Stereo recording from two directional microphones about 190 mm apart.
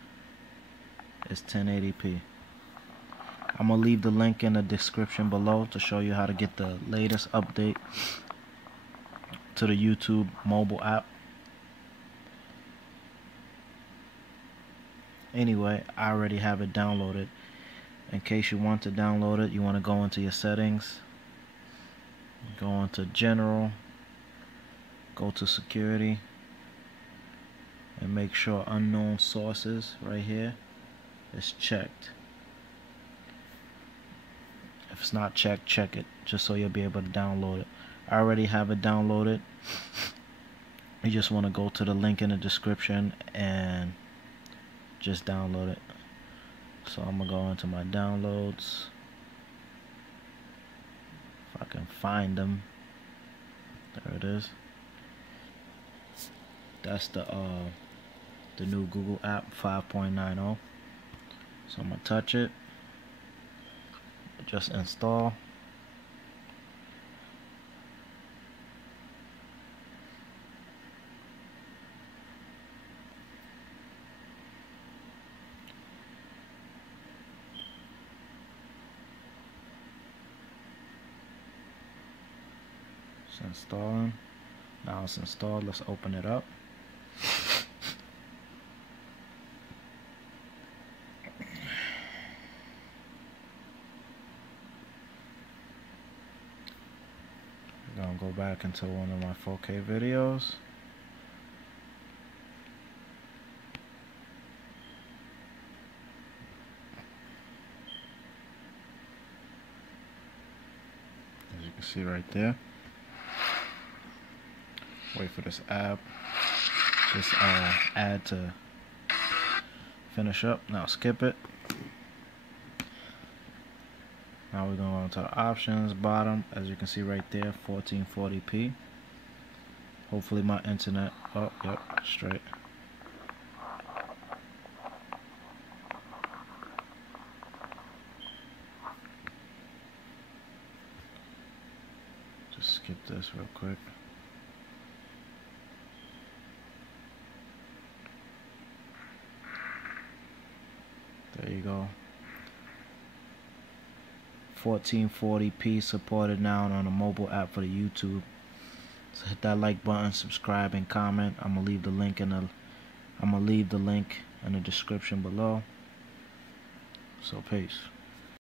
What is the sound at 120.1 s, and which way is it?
Speech, 10° right (ahead or behind).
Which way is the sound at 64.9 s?
15° right (ahead or behind).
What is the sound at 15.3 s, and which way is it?
Speech, 15° right (ahead or behind).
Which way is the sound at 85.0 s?
35° right (ahead or behind).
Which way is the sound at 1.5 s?
15° right (ahead or behind).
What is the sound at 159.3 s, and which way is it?
Speech, 15° right (ahead or behind).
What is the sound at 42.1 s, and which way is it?
Speech, 10° right (ahead or behind).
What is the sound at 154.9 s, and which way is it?
Speech, 10° right (ahead or behind).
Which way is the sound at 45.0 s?
10° right (ahead or behind).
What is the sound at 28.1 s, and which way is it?
Speech, 10° right (ahead or behind).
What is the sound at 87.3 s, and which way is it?
Snort, 15° right (ahead or behind).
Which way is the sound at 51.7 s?
10° right (ahead or behind).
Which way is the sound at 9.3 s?
10° right (ahead or behind).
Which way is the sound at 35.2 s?
10° right (ahead or behind).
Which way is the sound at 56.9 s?
10° right (ahead or behind).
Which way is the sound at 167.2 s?
10° right (ahead or behind).